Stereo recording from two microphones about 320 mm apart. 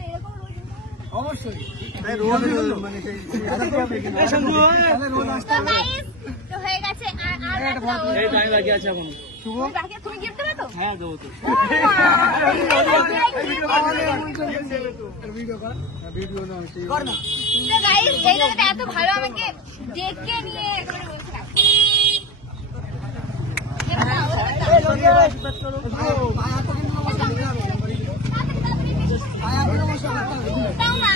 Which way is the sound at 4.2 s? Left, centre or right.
Right.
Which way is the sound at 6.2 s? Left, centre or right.
Centre.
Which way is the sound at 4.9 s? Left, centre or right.
Centre.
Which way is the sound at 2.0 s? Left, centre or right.
Centre.